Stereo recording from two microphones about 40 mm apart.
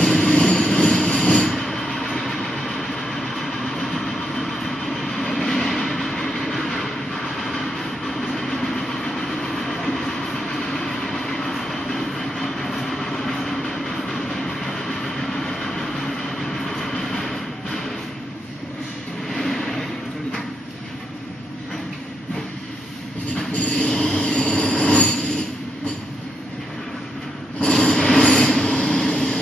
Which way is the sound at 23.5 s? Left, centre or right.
Left.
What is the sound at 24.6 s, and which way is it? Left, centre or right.
Train wheels squealing, centre.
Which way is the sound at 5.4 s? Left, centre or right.
Centre.